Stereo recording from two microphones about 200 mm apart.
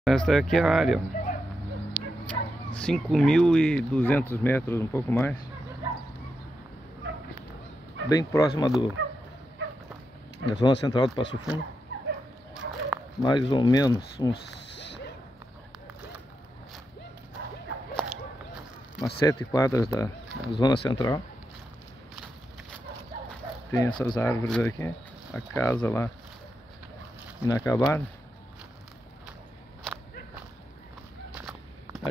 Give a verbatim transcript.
Esta é aqui a área, cinco mil e duzentos metros, um pouco mais, bem próxima do, da zona central do Passo Fundo, mais ou menos uns umas sete quadras da, da zona central. Tem essas árvores aqui, a casa lá inacabada.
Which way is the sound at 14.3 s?
60° left (ahead or behind).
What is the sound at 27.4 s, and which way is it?
Speech, 15° left (ahead or behind).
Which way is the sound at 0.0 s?
Centre (ahead or behind).